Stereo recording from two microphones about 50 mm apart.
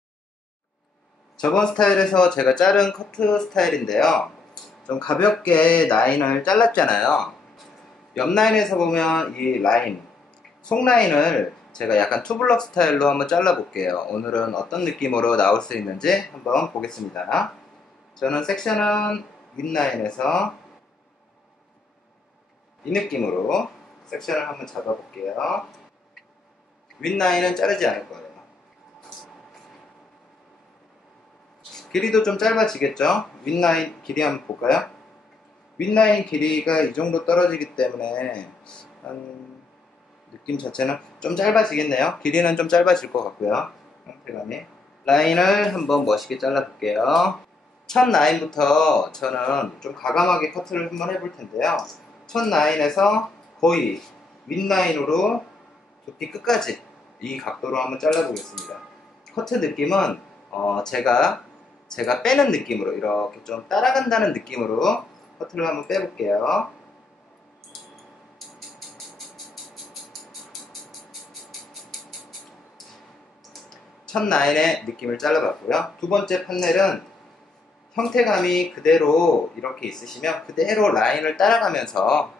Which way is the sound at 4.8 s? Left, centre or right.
Left.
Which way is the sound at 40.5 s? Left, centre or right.
Left.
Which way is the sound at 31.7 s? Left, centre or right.
Centre.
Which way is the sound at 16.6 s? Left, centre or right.
Left.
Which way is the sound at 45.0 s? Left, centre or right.
Centre.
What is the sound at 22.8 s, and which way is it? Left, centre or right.
Speech, centre.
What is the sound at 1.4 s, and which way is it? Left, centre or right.
Speech, centre.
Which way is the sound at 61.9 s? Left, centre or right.
Centre.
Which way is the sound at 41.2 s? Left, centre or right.
Centre.